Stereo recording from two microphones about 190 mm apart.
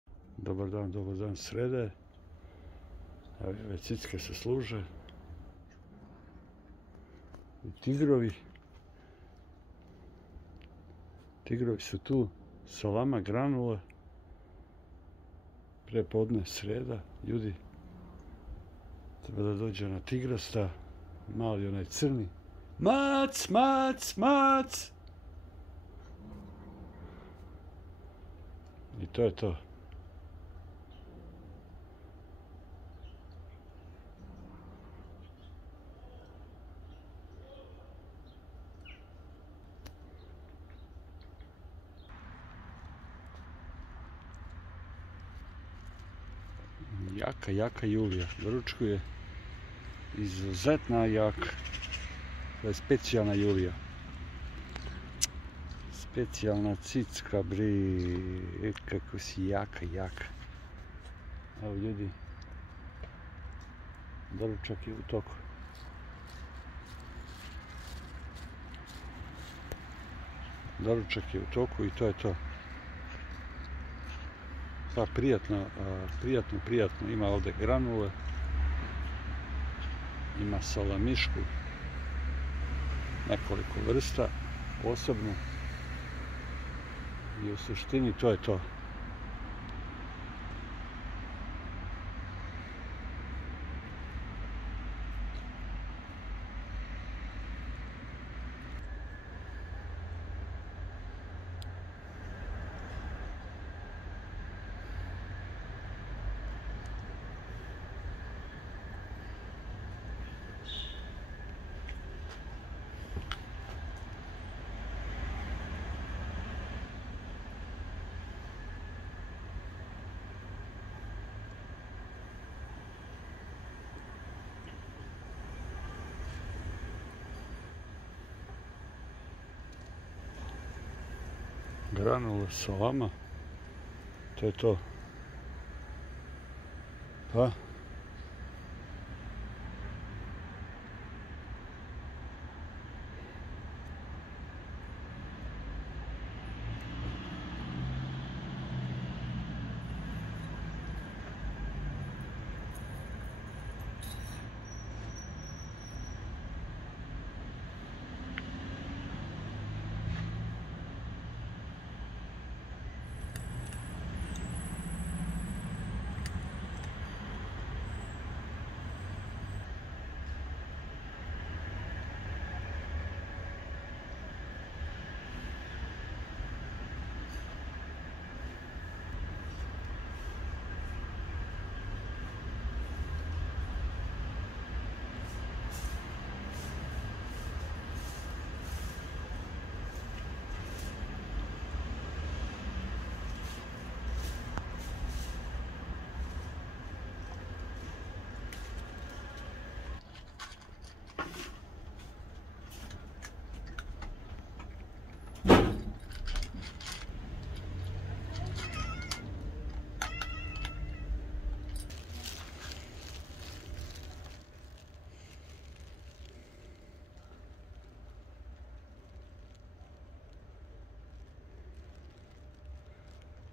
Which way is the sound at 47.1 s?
Centre (ahead or behind).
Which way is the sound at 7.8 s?
15° left (ahead or behind).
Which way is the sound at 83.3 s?
5° left (ahead or behind).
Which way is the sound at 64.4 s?
10° left (ahead or behind).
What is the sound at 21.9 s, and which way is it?
Speech, 15° left (ahead or behind).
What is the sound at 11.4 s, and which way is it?
Speech, 10° left (ahead or behind).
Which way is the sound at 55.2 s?
5° right (ahead or behind).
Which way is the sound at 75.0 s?
5° left (ahead or behind).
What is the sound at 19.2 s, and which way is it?
Speech, 15° left (ahead or behind).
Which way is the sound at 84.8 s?
15° left (ahead or behind).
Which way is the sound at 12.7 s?
5° left (ahead or behind).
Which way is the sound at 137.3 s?
5° left (ahead or behind).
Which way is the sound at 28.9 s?
5° left (ahead or behind).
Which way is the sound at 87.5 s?
15° left (ahead or behind).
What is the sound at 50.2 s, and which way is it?
Speech, centre (ahead or behind).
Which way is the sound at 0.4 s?
5° left (ahead or behind).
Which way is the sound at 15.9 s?
5° left (ahead or behind).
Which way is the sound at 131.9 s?
5° left (ahead or behind).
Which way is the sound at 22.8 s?
Centre (ahead or behind).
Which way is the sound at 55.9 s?
Centre (ahead or behind).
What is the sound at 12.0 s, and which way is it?
Speech, 20° left (ahead or behind).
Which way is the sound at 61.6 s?
10° left (ahead or behind).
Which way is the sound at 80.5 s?
Centre (ahead or behind).